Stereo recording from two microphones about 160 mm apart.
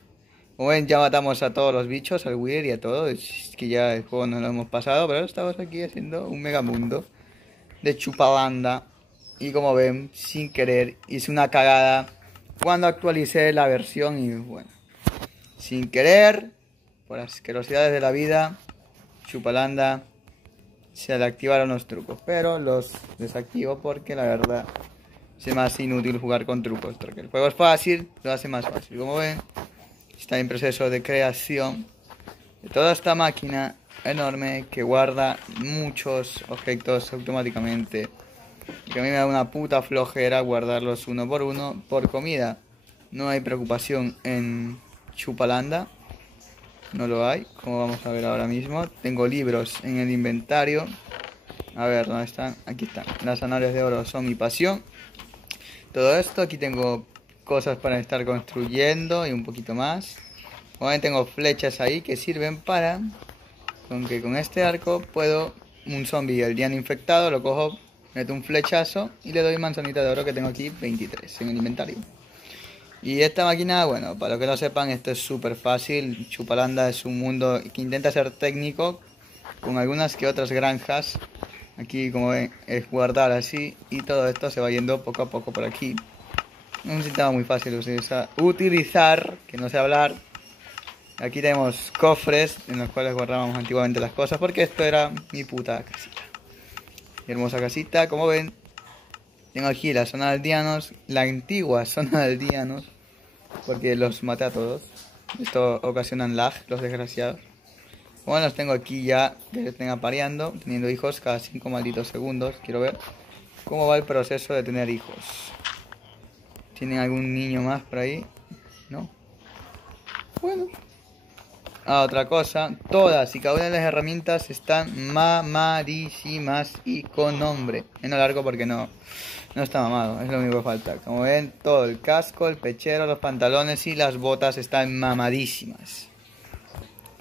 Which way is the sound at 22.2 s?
20° right (ahead or behind).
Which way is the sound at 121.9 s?
Centre (ahead or behind).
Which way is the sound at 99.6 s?
Centre (ahead or behind).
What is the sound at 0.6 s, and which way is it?
Speech, centre (ahead or behind).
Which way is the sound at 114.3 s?
Centre (ahead or behind).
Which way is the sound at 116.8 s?
Centre (ahead or behind).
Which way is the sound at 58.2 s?
Centre (ahead or behind).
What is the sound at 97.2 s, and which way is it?
Speech, centre (ahead or behind).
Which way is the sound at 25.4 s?
Centre (ahead or behind).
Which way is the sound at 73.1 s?
Centre (ahead or behind).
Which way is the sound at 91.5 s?
10° right (ahead or behind).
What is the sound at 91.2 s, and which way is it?
Speech, 5° right (ahead or behind).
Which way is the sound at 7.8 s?
Centre (ahead or behind).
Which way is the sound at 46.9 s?
Centre (ahead or behind).